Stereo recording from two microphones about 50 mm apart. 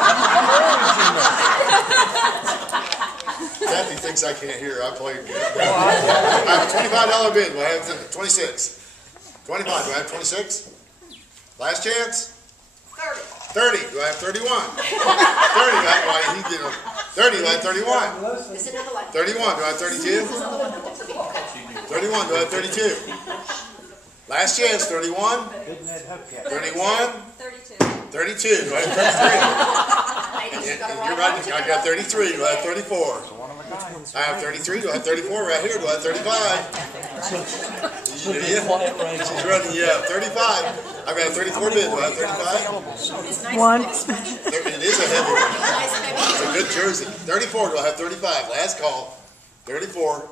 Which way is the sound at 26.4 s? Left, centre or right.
Centre.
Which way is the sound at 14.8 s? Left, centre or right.
Left.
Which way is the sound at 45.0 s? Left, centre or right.
Centre.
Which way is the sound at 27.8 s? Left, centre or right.
Centre.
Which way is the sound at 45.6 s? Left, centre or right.
Centre.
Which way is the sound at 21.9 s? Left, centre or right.
Centre.